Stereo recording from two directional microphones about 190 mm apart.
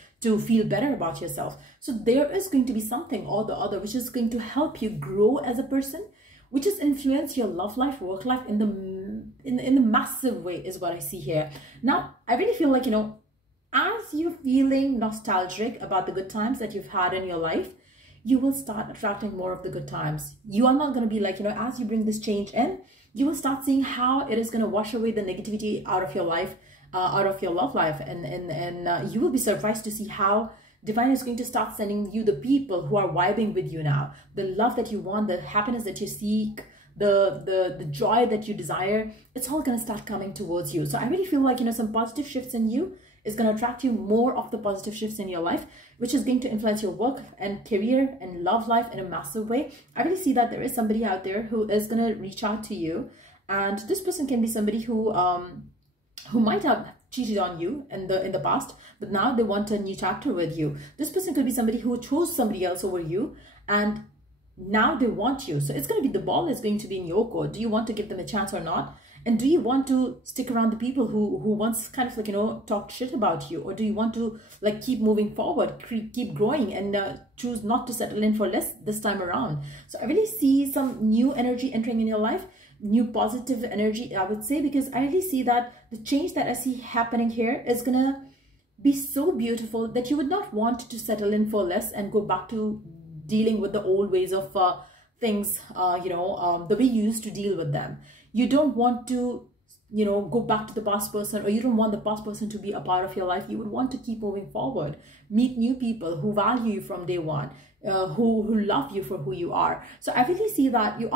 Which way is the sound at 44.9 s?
40° right (ahead or behind).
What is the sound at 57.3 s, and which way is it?
Speech, 40° right (ahead or behind).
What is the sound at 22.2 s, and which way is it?
A woman's voice, 40° right (ahead or behind).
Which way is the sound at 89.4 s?
45° right (ahead or behind).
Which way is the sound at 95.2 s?
45° right (ahead or behind).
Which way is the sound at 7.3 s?
45° right (ahead or behind).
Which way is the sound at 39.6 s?
45° right (ahead or behind).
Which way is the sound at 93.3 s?
45° right (ahead or behind).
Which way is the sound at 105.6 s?
45° right (ahead or behind).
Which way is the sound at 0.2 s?
45° right (ahead or behind).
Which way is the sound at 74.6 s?
40° right (ahead or behind).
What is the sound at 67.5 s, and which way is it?
A woman's voice, 45° right (ahead or behind).